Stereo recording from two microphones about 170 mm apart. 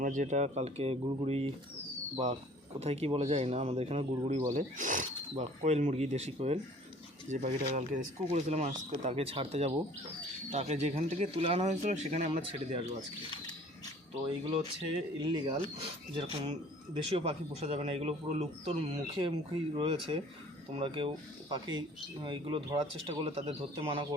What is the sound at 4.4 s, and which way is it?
Speech, 45° right (ahead or behind).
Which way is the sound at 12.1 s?
45° right (ahead or behind).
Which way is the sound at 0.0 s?
50° right (ahead or behind).